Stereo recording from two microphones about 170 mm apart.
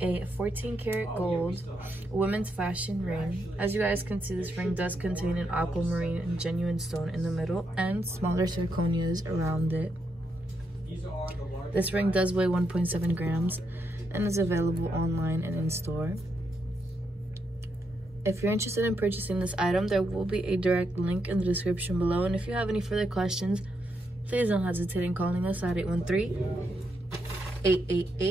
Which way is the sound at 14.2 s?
15° right (ahead or behind).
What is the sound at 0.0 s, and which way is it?
Speech, 10° right (ahead or behind).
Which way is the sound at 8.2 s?
15° right (ahead or behind).